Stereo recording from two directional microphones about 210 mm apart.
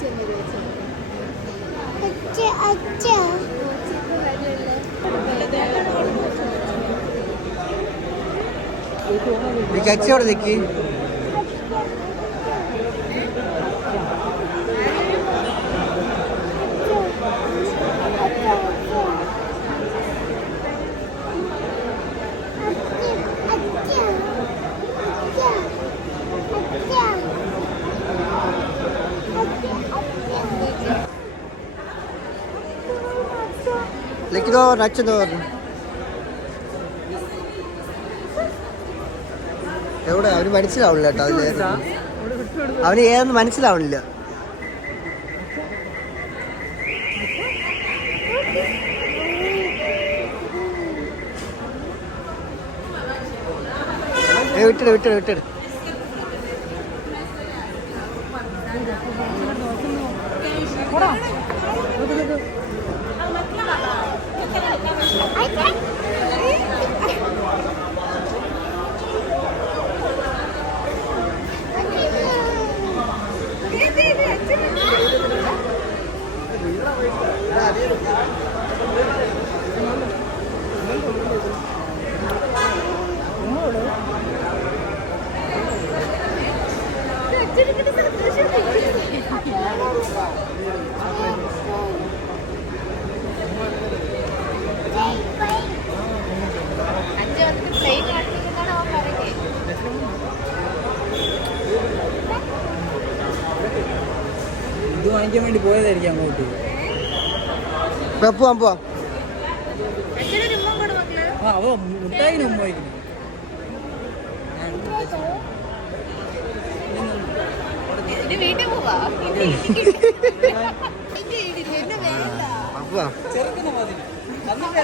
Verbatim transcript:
അച്ചോടെ നിൽക്കി Lekidor, Nachador. എവിടെ അവന് മനസ്സിലാവണില്ല കേട്ടോ. അതില് അവന് ഏതെന്ന് മനസ്സിലാവണില്ല. വിട്ടിട് വിട്ടിട് വിട്ടിട് ഇത് വാങ്ങിക്കാൻ വേണ്ടി പോയതായിരിക്കും അങ്ങോട്ട്. പോവാം പോവാം. ആ അവ മുട്ടായിന് മുമ്പ് വായിക്കുന്നു. ചെറുക്കുന്ന മതി.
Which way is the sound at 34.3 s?
15° left (ahead or behind).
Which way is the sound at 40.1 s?
20° left (ahead or behind).